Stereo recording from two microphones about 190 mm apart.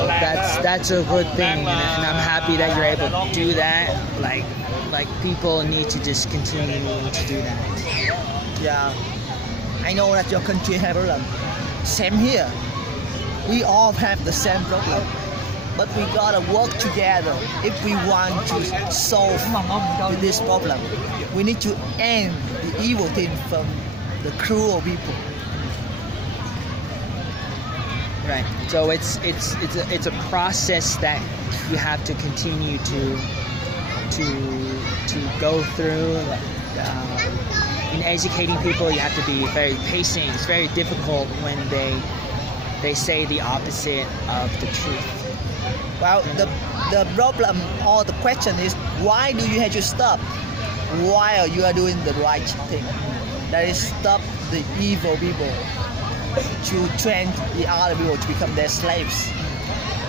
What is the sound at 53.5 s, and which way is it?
Speech, 55° right (ahead or behind).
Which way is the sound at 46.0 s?
60° right (ahead or behind).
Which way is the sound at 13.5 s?
55° right (ahead or behind).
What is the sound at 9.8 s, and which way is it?
Speech, 60° right (ahead or behind).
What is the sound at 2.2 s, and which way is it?
Speech, 15° left (ahead or behind).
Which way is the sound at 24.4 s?
60° right (ahead or behind).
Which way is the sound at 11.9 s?
60° right (ahead or behind).